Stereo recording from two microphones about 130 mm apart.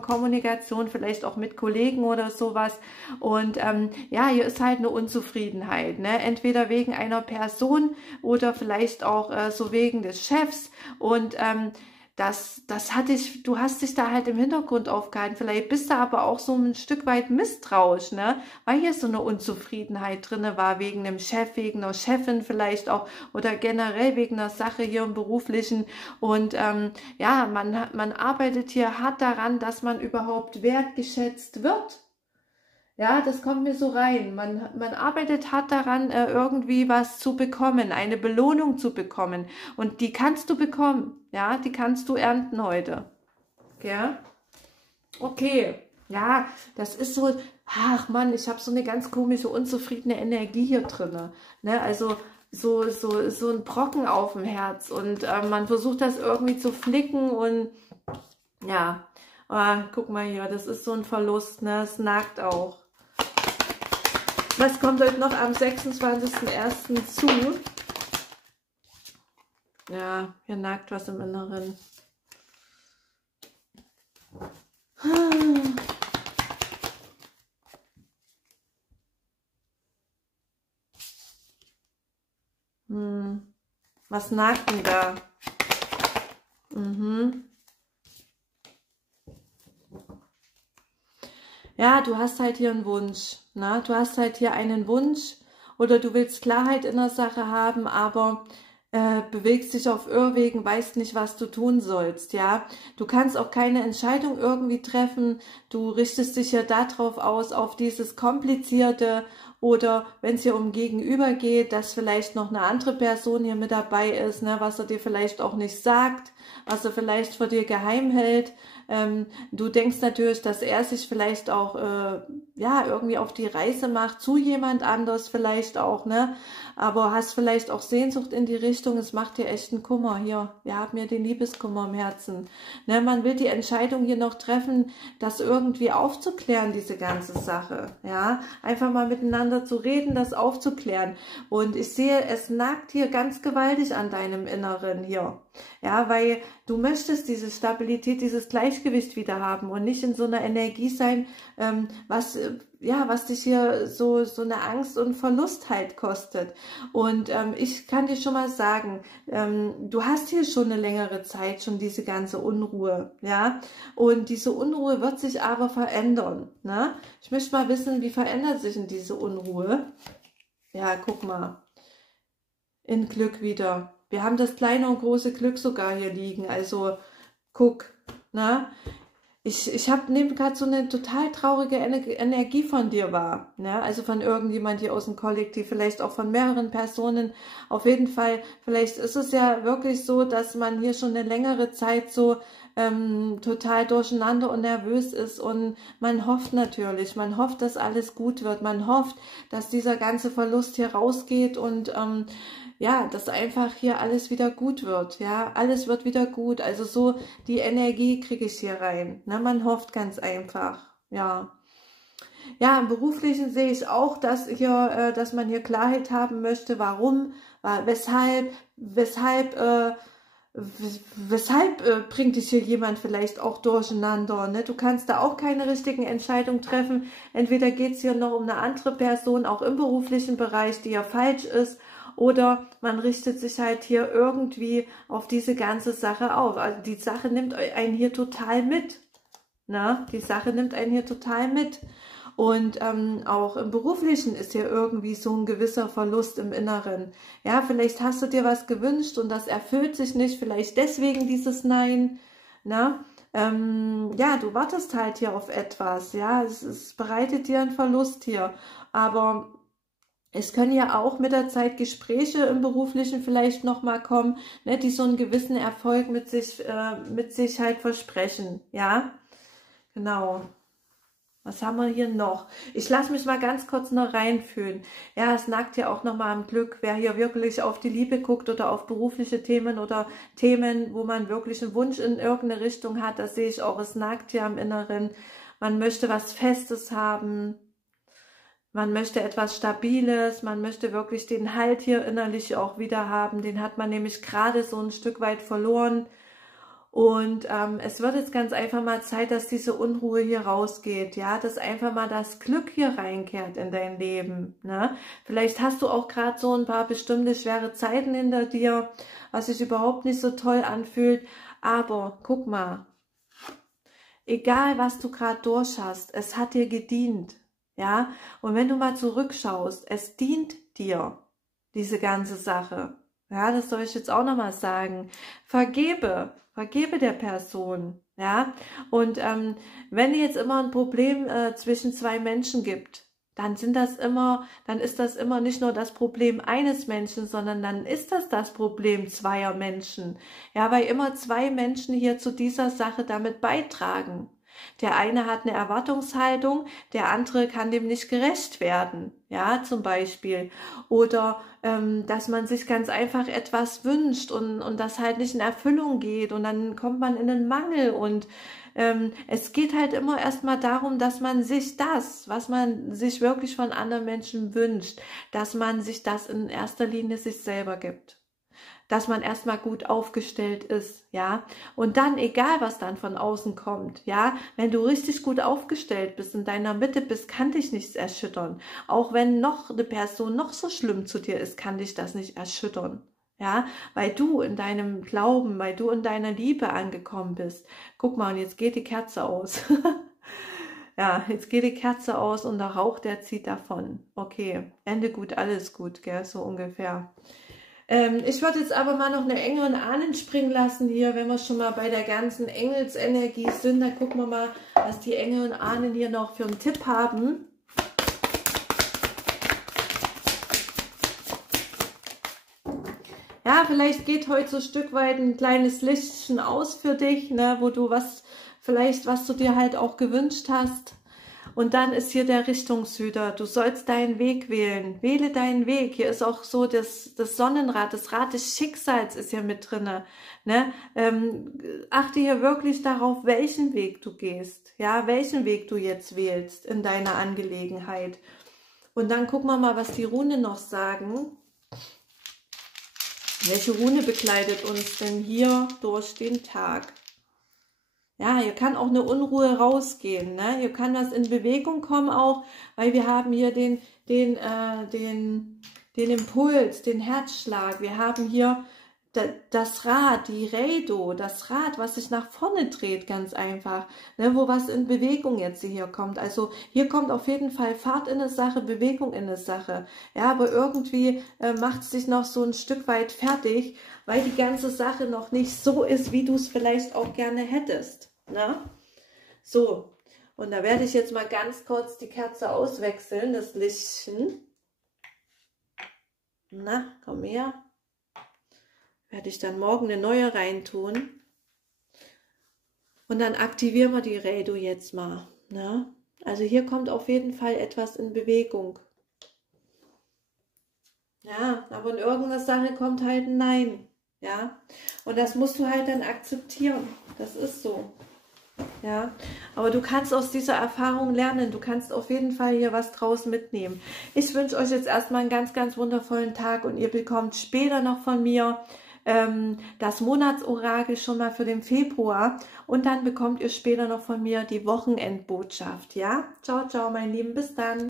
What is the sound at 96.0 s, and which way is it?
Speech, 35° right (ahead or behind).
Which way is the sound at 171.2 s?
35° right (ahead or behind).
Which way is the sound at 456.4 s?
35° right (ahead or behind).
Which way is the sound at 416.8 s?
25° right (ahead or behind).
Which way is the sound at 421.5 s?
15° right (ahead or behind).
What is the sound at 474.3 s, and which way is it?
Speech, 45° right (ahead or behind).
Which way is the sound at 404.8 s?
45° right (ahead or behind).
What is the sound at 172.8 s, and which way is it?
Speech, 35° right (ahead or behind).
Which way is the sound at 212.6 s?
30° right (ahead or behind).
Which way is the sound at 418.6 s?
25° right (ahead or behind).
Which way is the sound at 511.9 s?
25° right (ahead or behind).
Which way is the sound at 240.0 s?
15° right (ahead or behind).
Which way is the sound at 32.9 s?
25° left (ahead or behind).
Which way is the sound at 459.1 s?
35° right (ahead or behind).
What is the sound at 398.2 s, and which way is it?
Speech, 25° right (ahead or behind).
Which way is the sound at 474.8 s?
25° right (ahead or behind).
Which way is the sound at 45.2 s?
15° right (ahead or behind).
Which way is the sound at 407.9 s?
15° right (ahead or behind).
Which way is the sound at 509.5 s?
5° right (ahead or behind).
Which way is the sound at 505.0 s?
90° right.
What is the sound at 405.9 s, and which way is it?
Speech, 10° right (ahead or behind).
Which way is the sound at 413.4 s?
30° right (ahead or behind).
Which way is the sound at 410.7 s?
5° right (ahead or behind).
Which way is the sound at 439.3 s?
50° right (ahead or behind).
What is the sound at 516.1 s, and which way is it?
Speech, 25° right (ahead or behind).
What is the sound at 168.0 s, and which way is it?
Speech, 35° right (ahead or behind).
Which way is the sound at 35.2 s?
5° left (ahead or behind).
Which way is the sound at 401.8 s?
30° right (ahead or behind).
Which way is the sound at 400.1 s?
80° right.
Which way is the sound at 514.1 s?
15° right (ahead or behind).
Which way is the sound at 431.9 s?
15° right (ahead or behind).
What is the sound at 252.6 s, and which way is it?
Speech, 25° right (ahead or behind).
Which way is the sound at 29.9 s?
20° left (ahead or behind).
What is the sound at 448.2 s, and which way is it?
Speech, 45° right (ahead or behind).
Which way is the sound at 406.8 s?
20° right (ahead or behind).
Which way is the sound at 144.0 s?
25° right (ahead or behind).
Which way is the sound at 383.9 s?
10° right (ahead or behind).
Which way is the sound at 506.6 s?
65° right (ahead or behind).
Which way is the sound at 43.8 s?
15° right (ahead or behind).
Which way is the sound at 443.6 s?
50° right (ahead or behind).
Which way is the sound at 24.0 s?
Centre (ahead or behind).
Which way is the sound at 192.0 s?
35° right (ahead or behind).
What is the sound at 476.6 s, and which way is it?
Speech, 90° right.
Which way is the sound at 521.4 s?
25° right (ahead or behind).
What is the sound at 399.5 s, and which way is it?
Chopping, 50° right (ahead or behind).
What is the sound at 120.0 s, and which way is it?
Speech, 40° right (ahead or behind).